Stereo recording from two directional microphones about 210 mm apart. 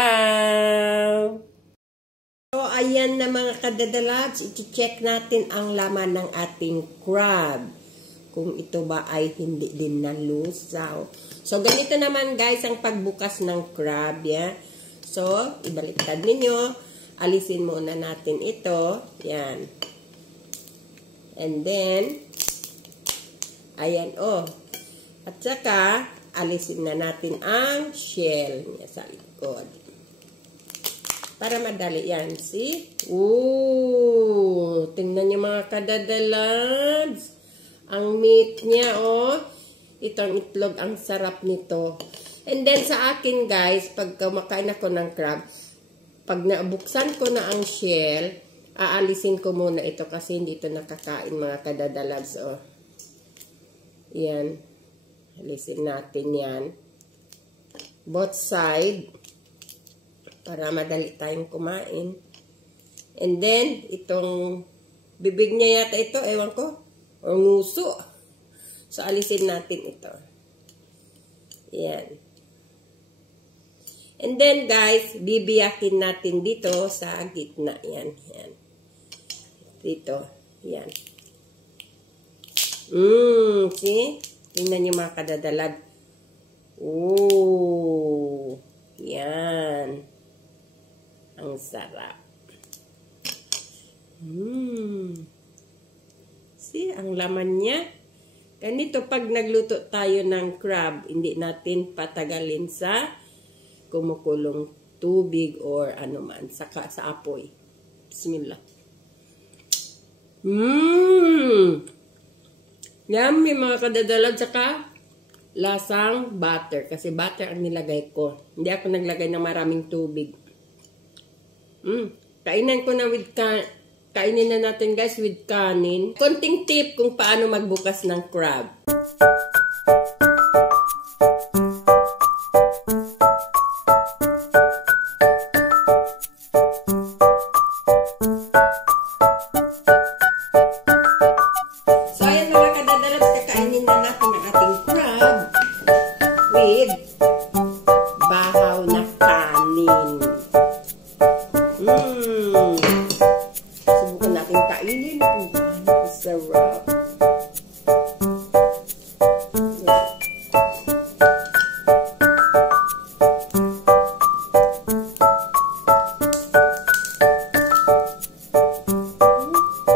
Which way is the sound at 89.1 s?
25° right (ahead or behind).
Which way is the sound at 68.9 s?
25° right (ahead or behind).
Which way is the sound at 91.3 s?
25° right (ahead or behind).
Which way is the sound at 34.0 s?
25° right (ahead or behind).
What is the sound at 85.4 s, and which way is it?
A woman's voice, 25° right (ahead or behind).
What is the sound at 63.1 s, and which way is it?
A woman's voice, 20° right (ahead or behind).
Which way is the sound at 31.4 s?
20° right (ahead or behind).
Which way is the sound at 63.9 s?
25° right (ahead or behind).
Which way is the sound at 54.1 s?
20° right (ahead or behind).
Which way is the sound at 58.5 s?
20° right (ahead or behind).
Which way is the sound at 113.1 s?
25° right (ahead or behind).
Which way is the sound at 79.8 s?
25° right (ahead or behind).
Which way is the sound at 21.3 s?
20° right (ahead or behind).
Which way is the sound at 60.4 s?
20° right (ahead or behind).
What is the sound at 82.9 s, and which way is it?
A woman's voice, 25° right (ahead or behind).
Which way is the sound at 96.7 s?
25° right (ahead or behind).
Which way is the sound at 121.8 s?
25° right (ahead or behind).